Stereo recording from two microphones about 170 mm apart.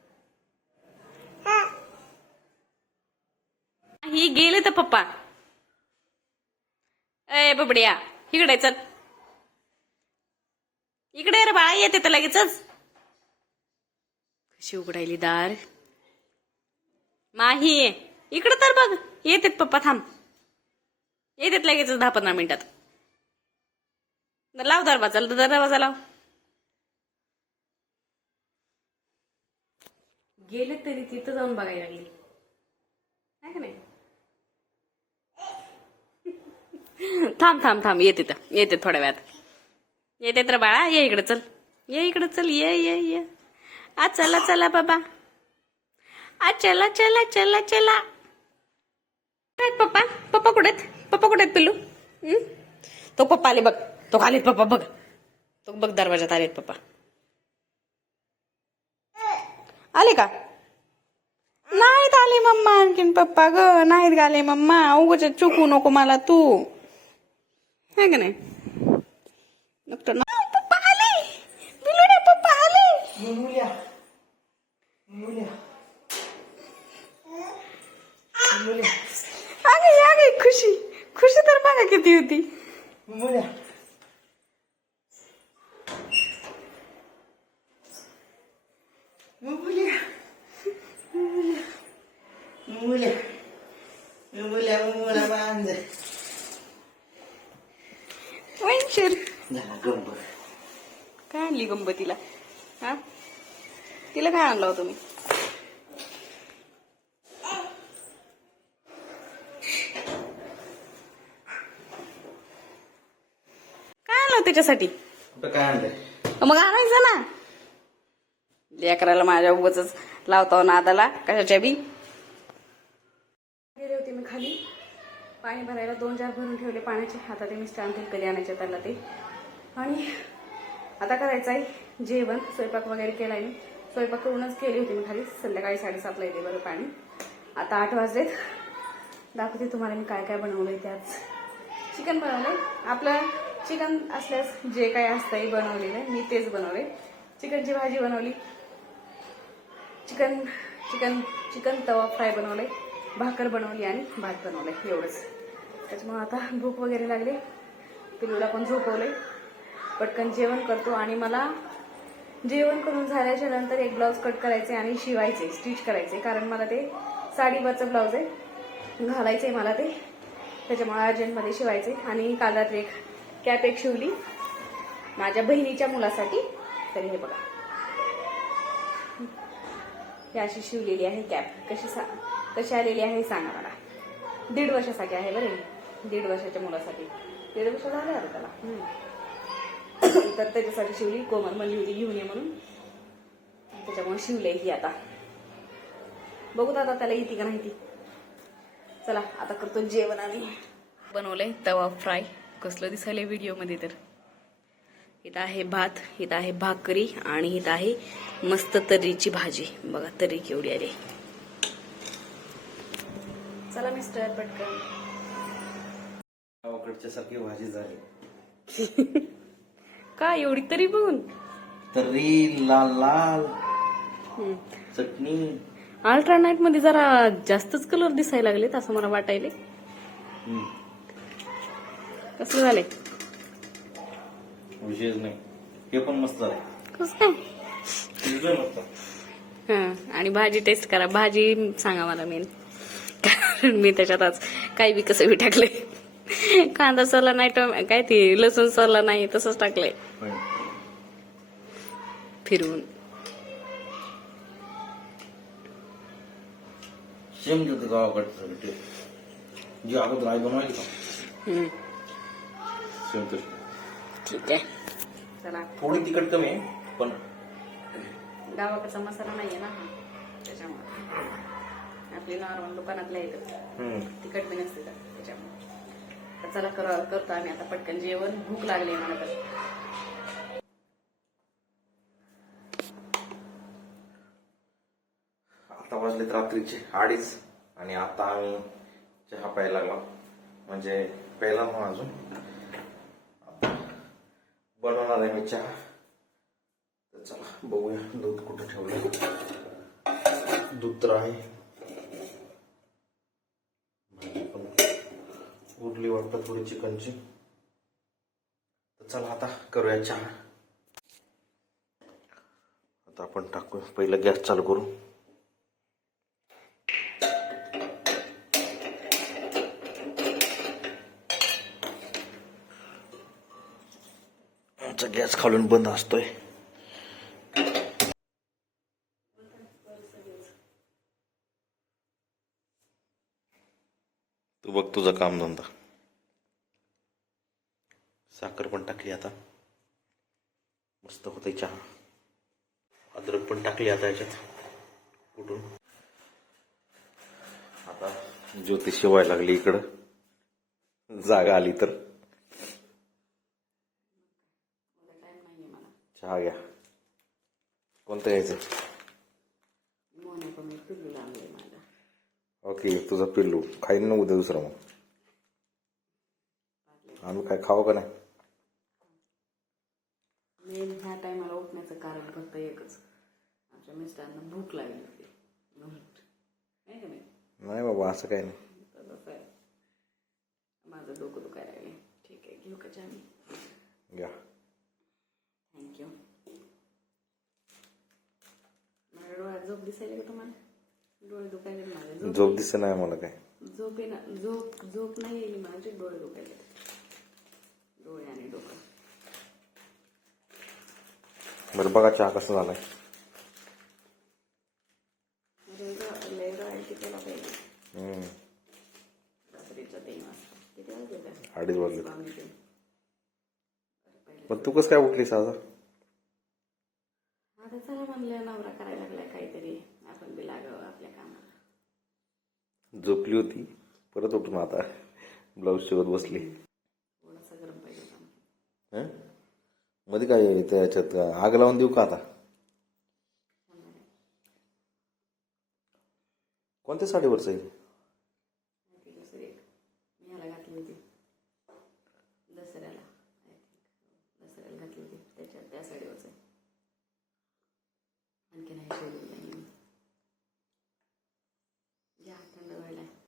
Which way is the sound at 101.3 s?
Centre (ahead or behind).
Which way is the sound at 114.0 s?
10° right (ahead or behind).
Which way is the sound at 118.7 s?
15° right (ahead or behind).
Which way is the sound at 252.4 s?
5° right (ahead or behind).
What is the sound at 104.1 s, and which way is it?
A woman's voice, centre (ahead or behind).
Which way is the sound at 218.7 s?
15° right (ahead or behind).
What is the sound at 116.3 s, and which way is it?
A woman's voice, 30° right (ahead or behind).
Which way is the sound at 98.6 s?
10° right (ahead or behind).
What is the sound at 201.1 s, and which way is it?
A woman's voice, centre (ahead or behind).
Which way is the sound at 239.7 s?
15° right (ahead or behind).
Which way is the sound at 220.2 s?
Centre (ahead or behind).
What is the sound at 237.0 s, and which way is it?
A child's voice, 25° right (ahead or behind).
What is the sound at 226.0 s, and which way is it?
A woman's voice, 5° right (ahead or behind).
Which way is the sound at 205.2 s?
Centre (ahead or behind).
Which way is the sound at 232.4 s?
10° right (ahead or behind).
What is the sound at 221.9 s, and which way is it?
Mantra, 35° right (ahead or behind).